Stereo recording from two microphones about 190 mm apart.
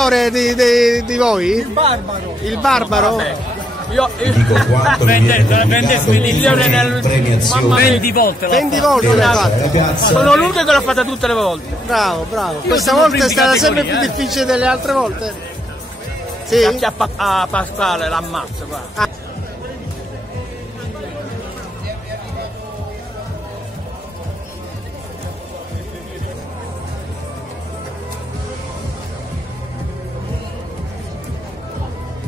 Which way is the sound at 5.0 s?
45° left (ahead or behind).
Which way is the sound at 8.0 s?
50° left (ahead or behind).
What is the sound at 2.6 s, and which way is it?
Speech, centre (ahead or behind).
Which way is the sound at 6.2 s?
5° left (ahead or behind).